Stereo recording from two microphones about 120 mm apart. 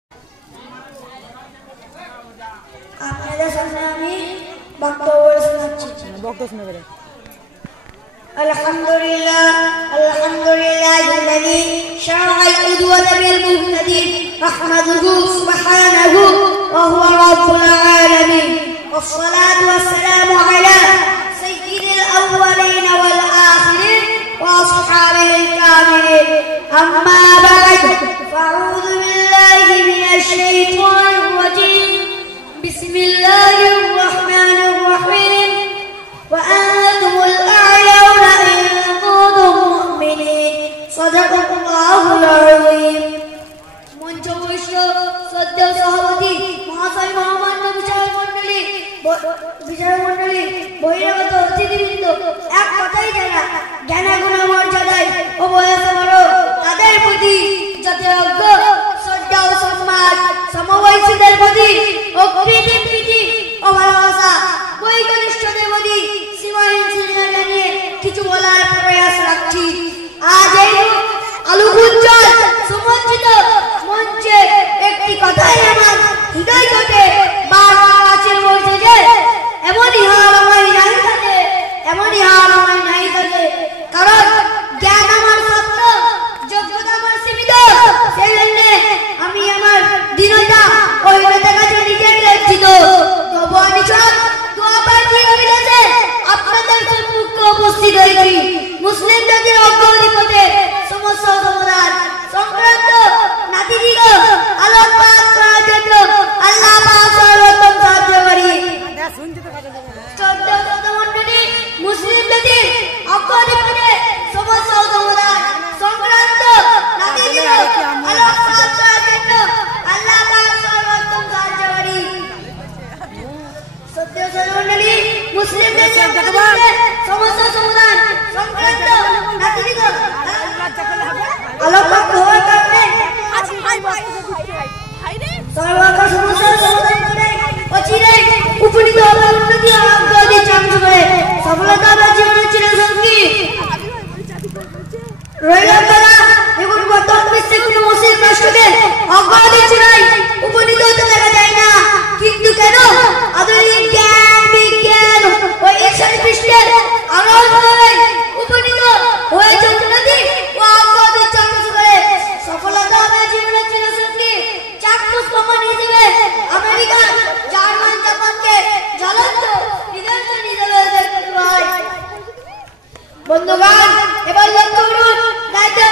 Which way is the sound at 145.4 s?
25° left (ahead or behind).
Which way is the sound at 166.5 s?
35° left (ahead or behind).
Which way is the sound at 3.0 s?
40° left (ahead or behind).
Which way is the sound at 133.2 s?
Centre (ahead or behind).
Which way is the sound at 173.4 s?
35° left (ahead or behind).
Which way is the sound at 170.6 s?
35° left (ahead or behind).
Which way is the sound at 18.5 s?
30° left (ahead or behind).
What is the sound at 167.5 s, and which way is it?
Music, 35° left (ahead or behind).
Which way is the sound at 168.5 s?
40° left (ahead or behind).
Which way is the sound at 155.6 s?
25° left (ahead or behind).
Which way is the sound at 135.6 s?
25° left (ahead or behind).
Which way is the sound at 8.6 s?
35° left (ahead or behind).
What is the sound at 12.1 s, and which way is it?
Speech, 30° left (ahead or behind).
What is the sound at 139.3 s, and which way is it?
Music, 25° left (ahead or behind).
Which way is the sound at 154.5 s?
25° left (ahead or behind).